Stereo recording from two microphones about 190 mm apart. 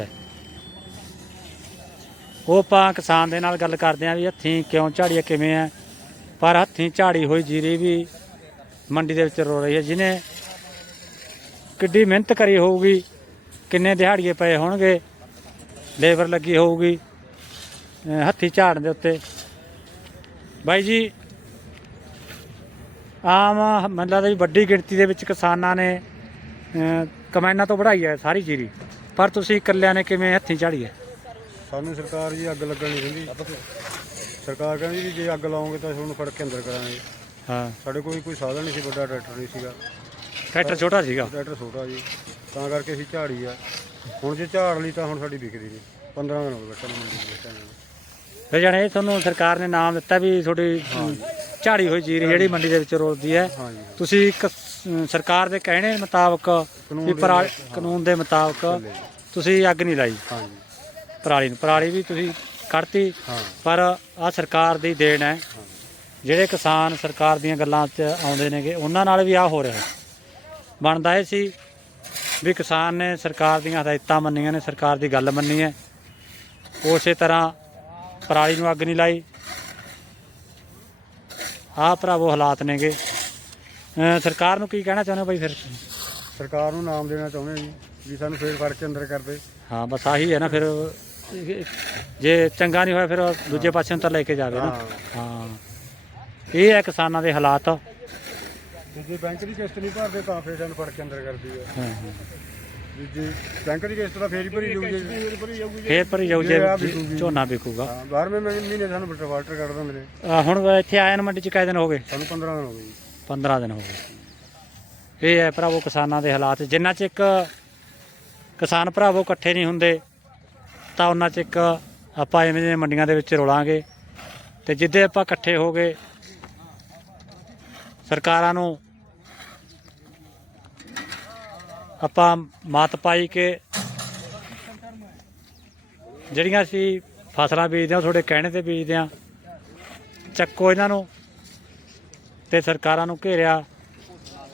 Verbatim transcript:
ਉਹ ਆਪਾਂ ਕਿਸਾਨ ਦੇ ਨਾਲ ਗੱਲ ਕਰਦੇ ਹਾਂ ਵੀ ਹੱਥੀਂ ਕਿਉਂ ਝਾੜੀ ਕਿਵੇਂ ਹੈ, ਪਰ ਹੱਥੀਂ ਝਾੜੀ ਹੋਈ ਜੀਰੀ ਵੀ ਮੰਡੀ ਦੇ ਵਿੱਚ ਰੋ ਰਹੀ ਹੈ। ਜਿਹਨੇ ਕਿੱਡੀ ਮਿਹਨਤ ਕਰੀ ਹੋਊਗੀ, ਕਿੰਨੇ ਦਿਹਾੜੀਏ ਪਏ ਹੋਣਗੇ, ਲੇਬਰ ਲੱਗੀ ਹੋਊਗੀ ਹੱਥੀਂ ਝਾੜਨ ਦੇ ਉੱਤੇ। ਬਾਈ ਜੀ ਆਮ ਮੈਨੂੰ ਲੱਗਦਾ ਵੀ ਵੱਡੀ ਗਿਣਤੀ ਦੇ ਵਿੱਚ ਕਿਸਾਨਾਂ ਨੇ ਕਮੈਨਾਂ ਤੋਂ ਵਢਾਈ ਹੈ ਸਾਰੀ ਜੀਰੀ, ਪਰ ਤੁਸੀਂ ਇਕੱਲਿਆਂ ਨੇ ਕਿਵੇਂ ਹੱਥੀਂ ਝਾੜੀ ਹੈ? ਸਾਨੂੰ ਸਰਕਾਰ ਜੀ ਅੱਗ ਲੱਗਣ ਨਹੀਂ ਦਿੰਦੀ। ਸਰਕਾਰ ਕਹਿੰਦੀ ਵੀ ਜੇ ਅੱਗ ਲਾਓਗੇ ਤਾਂ ਤੁਹਾਨੂੰ ਫੜ ਕੇ ਅੰਦਰ ਕਰਾਂਗੇ। ਹਾਂ, ਸਾਡੇ ਕੋਲ ਕੋਈ ਸਾਧਨ ਨਹੀਂ ਸੀ, ਵੱਡਾ ਟਰੈਕਟਰ ਨਹੀਂ ਸੀਗਾ, ਟਰੈਕਟਰ ਛੋਟਾ ਸੀਗਾ, ਟਰੈਕਟਰ ਛੋਟਾ ਜੀ, ਤਾਂ ਕਰਕੇ ਅਸੀਂ ਝਾੜੀ ਆ। ਹੁਣ ਜੇ ਝਾੜ ਲਈ ਤਾਂ ਹੁਣ ਸਾਡੀ ਵਿਕਦੀ ਨਹੀਂ। ਪੰਦਰਾਂ ਦਿਨ ਹੋ ਗਏ ਬੈਠਾ ਮੰਡੀ ਬੈਠਾ। ਫਿਰ ਜਾਣੇ ਤੁਹਾਨੂੰ ਸਰਕਾਰ ਨੇ ਨਾਮ ਦਿੱਤਾ ਵੀ ਤੁਹਾਡੀ ਝਾੜੀ ਹੋਈ ਜੀਰੀ ਜਿਹੜੀ ਮੰਡੀ ਦੇ ਵਿੱਚ ਰੋਲਦੀ ਹੈ, ਤੁਸੀਂ ਇੱਕ ਸਰਕਾਰ ਦੇ ਕਹਿਣੇ ਮੁਤਾਬਕ ਵੀ ਪਰਾਲੀ ਕਾਨੂੰਨ ਦੇ ਮੁਤਾਬਕ ਤੁਸੀਂ ਅੱਗ ਨਹੀਂ ਲਾਈ ਪਰਾਲੀ ਨੂੰ। ਪਰਾਲੀ ਵੀ ਤੁਸੀਂ ਕੱਢਤੀ, ਪਰ ਆਹ ਸਰਕਾਰ ਦੀ ਦੇਣ ਹੈ। ਜਿਹੜੇ ਕਿਸਾਨ ਸਰਕਾਰ ਦੀਆਂ ਗੱਲਾਂ 'ਚ ਆਉਂਦੇ ਨੇਗੇ ਉਹਨਾਂ ਨਾਲ ਵੀ ਆਹ ਹੋ ਰਿਹਾ। ਬਣਦਾ ਇਹ ਸੀ ਵੀ ਕਿਸਾਨ ਨੇ ਸਰਕਾਰ ਦੀਆਂ ਹਦਾਇਤਾਂ ਮੰਨੀਆਂ ਨੇ, ਸਰਕਾਰ ਦੀ ਗੱਲ ਮੰਨੀ ਹੈ, ਉਸੇ ਤਰ੍ਹਾਂ ਪਰਾਲੀ ਨੂੰ ਅੱਗ ਨਹੀਂ ਲਾਈ। ਆਹ ਭਰਾਵੋ ਹਾਲਾਤ ਨੇਗੇ। ਸਰਕਾਰ ਨੂੰ ਕੀ ਕਹਿਣਾ ਚਾਹੁੰਦੇ ਹੋ ਬਾਈ? ਫਿਰ ਸਰਕਾਰ ਨੂੰ ਨਾਮ ਦੇਣਾ ਚਾਹੁੰਦੇ ਜੀ ਵੀ ਸਾਨੂੰ ਫੇਰ ਫੜ ਕੇ ਅੰਦਰ ਕਰਦੇ। ਹਾਂ, ਬਸ ਆਹੀ ਹੈ ਨਾ। ਫਿਰ ਜੇ ਚੰਗਾ ਨਹੀਂ ਹੋਇਆ ਫਿਰ ਦੂਜੇ ਪਾਸੇ ਨੂੰ ਤਾਂ ਲੈ ਕੇ ਜਾਵੇ ਨਾ। ਹਾਂ, ਇਹ ਹੈ ਕਿਸਾਨਾਂ ਦੇ ਹਾਲਾਤ। ਜੇ ਬੈਂਕ ਦੀ ਕਿਸ਼ਤ ਨਹੀਂ ਭਰਦੇ ਤਾਂ ਫੇਰ ਸਾਨੂੰ ਫੜ ਕੇ ਅੰਦਰ ਕਰਦੀ ਹੈ। ਹਾਂ ਹਾਂ, ਜੇ ਬੈਂਕ ਦੀ ਕਿਸ਼ਤ ਤਾਂ ਫੇਰ ਹੀ ਭਰੀ ਜਾਊਗੀ, ਫੇਰ ਭਰੀ ਜਾਊ ਜੇ ਝੋਨਾ ਵਿਕੂਗਾ। ਬਾਰਵੇਂ ਮਹੀਨੇ ਸਾਨੂੰ ਵਾਟਰ ਕੱਢ ਦਿੰਦੇ ਨੇ। ਹੁਣ ਇੱਥੇ ਆਇਆ ਨੂੰ ਮੰਡੀ 'ਚ ਕਿੰਨੇ ਦਿਨ ਹੋ ਗਏ? ਸਾਨੂੰ ਪੰਦਰਾਂ ਦਿਨ ਹੋ ਗਏ ਜੀ। ਪੰਦਰਾਂ ਦਿਨ ਹੋ ਗਏ। ਇਹ ਹੈ ਭਰਾਵੋ ਕਿਸਾਨਾਂ ਦੇ ਹਾਲਾਤ। ਜਿੰਨਾ 'ਚ ਇੱਕ ਕਿਸਾਨ ਭਰਾਵੋ ਇਕੱਠੇ ਨਹੀਂ ਹੁੰਦੇ ਤਾਂ ਉਹਨਾਂ 'ਚ ਇੱਕ ਆਪਾਂ ਐਵੇਂ ਜਿਹੀਆਂ ਮੰਡੀਆਂ ਦੇ ਵਿੱਚ ਰੋਲਾਂਗੇ, ਅਤੇ ਜਿੱਦੇ ਆਪਾਂ ਇਕੱਠੇ ਹੋ ਗਏ ਸਰਕਾਰਾਂ ਨੂੰ ਆਪਾਂ ਮਾਤ ਪਾਈ ਕਿ ਜਿਹੜੀਆਂ ਅਸੀਂ ਫਸਲਾਂ ਬੀਜਦੇ ਹਾਂ ਤੁਹਾਡੇ ਕਹਿਣੇ 'ਤੇ ਬੀਜਦੇ ਹਾਂ, ਚੱਕੋ ਇਹਨਾਂ ਨੂੰ, ਅਤੇ ਸਰਕਾਰਾਂ ਨੂੰ ਘੇਰਿਆ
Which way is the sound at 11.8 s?
5° left (ahead or behind).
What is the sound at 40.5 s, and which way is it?
A man's voice, 5° left (ahead or behind).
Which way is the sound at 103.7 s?
Centre (ahead or behind).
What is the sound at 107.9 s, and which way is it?
Speech, 10° right (ahead or behind).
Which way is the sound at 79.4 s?
65° right (ahead or behind).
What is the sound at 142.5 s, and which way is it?
A man's voice, 10° left (ahead or behind).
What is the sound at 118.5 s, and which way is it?
Speech, centre (ahead or behind).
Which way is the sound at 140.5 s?
5° left (ahead or behind).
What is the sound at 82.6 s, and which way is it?
Speech, 5° left (ahead or behind).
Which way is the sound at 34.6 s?
10° right (ahead or behind).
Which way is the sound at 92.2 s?
Centre (ahead or behind).